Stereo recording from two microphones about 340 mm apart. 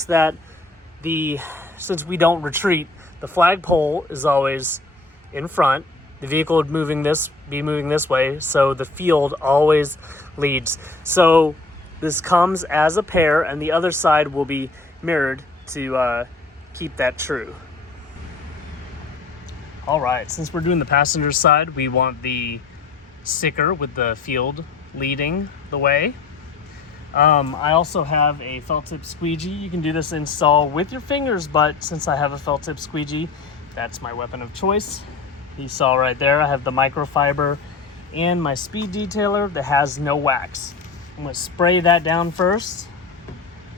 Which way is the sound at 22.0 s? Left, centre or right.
Left.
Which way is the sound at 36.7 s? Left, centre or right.
Centre.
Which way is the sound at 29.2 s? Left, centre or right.
Centre.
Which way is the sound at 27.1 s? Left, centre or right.
Left.